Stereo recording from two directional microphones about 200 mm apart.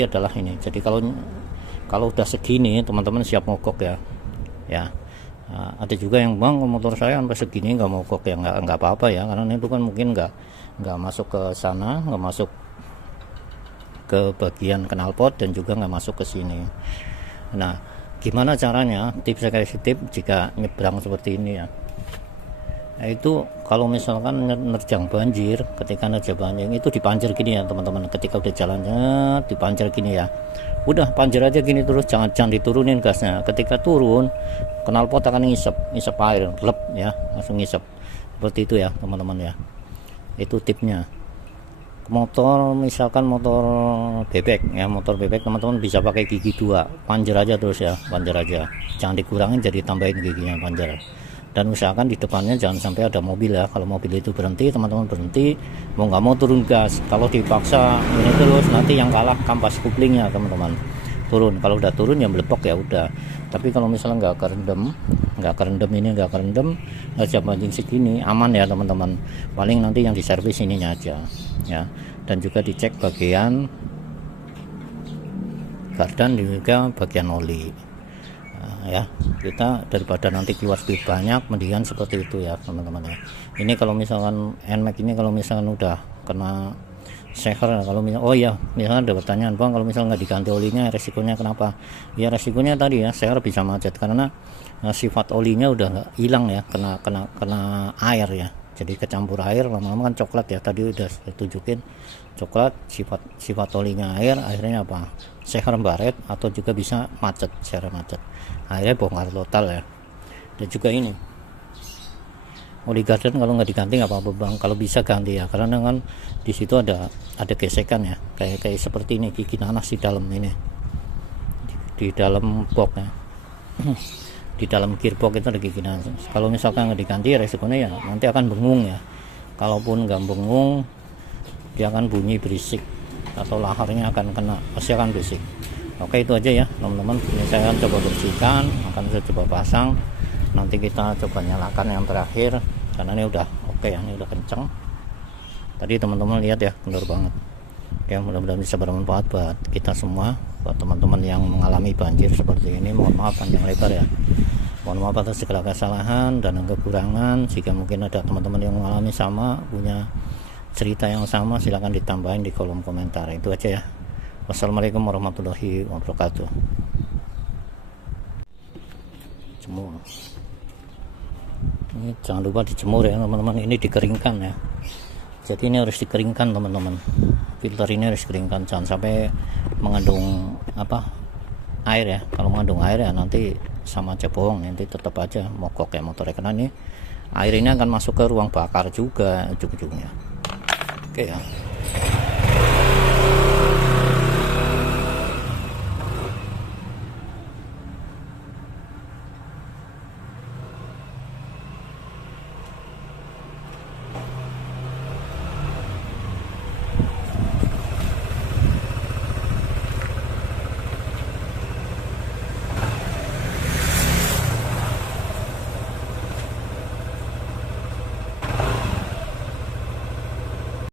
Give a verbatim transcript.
adalah ini. Jadi kalau kalau udah segini teman-teman siap mogok ya. Ya. Nah, ada juga yang bang motor saya sampai segini nggak mogok ya, nggak nggak apa-apa ya, karena itu kan mungkin nggak nggak masuk ke sana, nggak masuk ke bagian knalpot dan juga nggak masuk ke sini. Nah, gimana caranya? Tips saya kasih tip jika nyebrang seperti ini ya. Itu kalau misalkan nerjang banjir, ketika nerjang banjir itu dipanjer gini ya teman-teman. Ketika udah jalannya dipanjer gini ya, udah panjer aja gini terus, jangan jangan diturunin gasnya. Ketika turun knalpot akan ngisep ngisep air, lep ya, langsung ngisep seperti itu ya teman-teman ya. Itu tipnya. Motor misalkan motor bebek ya, motor bebek teman-teman bisa pakai gigi dua, panjer aja terus ya, panjer aja, jangan dikurangin, jadi tambahin giginya panjer. Dan usahakan di depannya jangan sampai ada mobil ya. Kalau mobil itu berhenti, teman-teman berhenti, mau nggak mau turun gas. Kalau dipaksa ini terus, nanti yang kalah kampas kuplingnya teman-teman. Turun, kalau udah turun ya melepok ya udah. Tapi kalau misalnya nggak kerendam, nggak kerendam ini nggak kerendam, nerjang banjir segini aman ya teman-teman. Paling nanti yang diservis ininya aja ya. Dan juga dicek bagian gardan juga bagian oli. Ya, kita daripada nanti keluar speed banyak, mendingan seperti itu ya teman-teman ya. Ini kalau misalkan N MAX ini kalau misalkan udah kena seher, kalau misalnya oh ya misalnya ada pertanyaan bang, kalau misalnya nggak diganti olinya resikonya kenapa? Ya resikonya tadi ya, seher bisa macet karena nah, sifat olinya udah nggak hilang ya, kena kena kena air ya. Jadi kecampur air lama-lama kan coklat ya, tadi udah saya tunjukin coklat, sifat sifat olinya air, akhirnya apa? Seher baret atau juga bisa macet, seher macet. Akhirnya bongkar total ya. Dan juga ini oli garden kalau nggak diganti nggak apa-apa bang, kalau bisa ganti ya, karena kan di situ ada ada gesekan ya, kayak kayak seperti ini gigi nanas di dalam ini, di, di dalam box ya. Di dalam gearbox itu ada gigi nanas. Kalau misalkan nggak diganti resikonya ya nanti akan bengung ya. Kalaupun nggak bengung dia akan bunyi berisik atau laharnya akan kena, pasti akan berisik. Oke, itu aja ya teman-teman. Ini saya akan coba bersihkan, akan saya coba pasang. Nanti kita coba nyalakan yang terakhir karena ini udah oke ya, ini udah kenceng. Tadi teman-teman lihat ya, benar banget. Oke, mudah-mudahan bisa bermanfaat buat kita semua, buat teman-teman yang mengalami banjir seperti ini. Mohon maaf panjang lebar ya. Mohon maaf atas segala kesalahan dan kekurangan. Jika mungkin ada teman-teman yang mengalami sama, punya cerita yang sama, silahkan ditambahin di kolom komentar. Itu aja ya. Wassalamualaikum warahmatullahi wabarakatuh. Jemur. Ini jangan lupa dijemur ya teman-teman. Ini dikeringkan ya. Jadi ini harus dikeringkan teman-teman. Filter ini harus dikeringkan, jangan sampai mengandung apa air ya. Kalau mengandung air ya nanti sama aja bohong, nanti tetap aja mogok ya motornya, karena ini air ini akan masuk ke ruang bakar juga ujung-ujungnya. Oke ya.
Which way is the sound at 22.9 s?
40° right (ahead or behind).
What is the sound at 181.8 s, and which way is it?
Speech, 35° right (ahead or behind).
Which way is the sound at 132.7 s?
35° right (ahead or behind).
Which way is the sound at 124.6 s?
40° right (ahead or behind).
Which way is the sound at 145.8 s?
40° right (ahead or behind).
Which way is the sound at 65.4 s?
35° right (ahead or behind).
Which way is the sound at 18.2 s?
40° right (ahead or behind).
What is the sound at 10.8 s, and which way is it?
Speech, 20° right (ahead or behind).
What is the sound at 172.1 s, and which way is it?
A man's voice, 30° right (ahead or behind).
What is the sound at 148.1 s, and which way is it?
Speech, 40° right (ahead or behind).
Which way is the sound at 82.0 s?
25° right (ahead or behind).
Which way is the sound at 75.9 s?
40° right (ahead or behind).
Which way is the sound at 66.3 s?
35° right (ahead or behind).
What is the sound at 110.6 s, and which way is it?
Speech, 40° right (ahead or behind).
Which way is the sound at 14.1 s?
40° right (ahead or behind).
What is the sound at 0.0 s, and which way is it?
Speech, 30° right (ahead or behind).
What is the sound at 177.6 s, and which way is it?
Speech, 30° right (ahead or behind).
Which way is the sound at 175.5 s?
20° right (ahead or behind).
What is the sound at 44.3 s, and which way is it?
Speech, 40° right (ahead or behind).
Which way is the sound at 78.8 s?
30° right (ahead or behind).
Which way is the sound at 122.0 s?
35° right (ahead or behind).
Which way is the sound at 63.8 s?
25° right (ahead or behind).